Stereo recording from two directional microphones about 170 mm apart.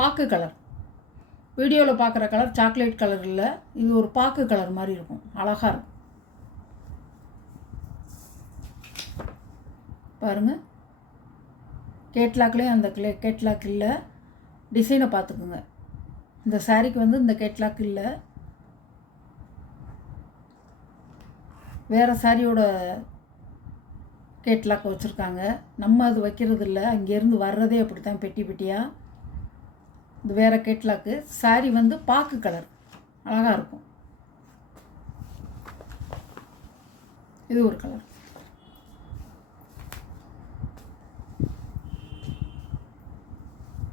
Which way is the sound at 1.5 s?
45° left (ahead or behind).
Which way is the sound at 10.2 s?
50° left (ahead or behind).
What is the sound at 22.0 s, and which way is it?
A woman's voice, 50° left (ahead or behind).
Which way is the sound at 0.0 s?
45° left (ahead or behind).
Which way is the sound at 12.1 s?
50° left (ahead or behind).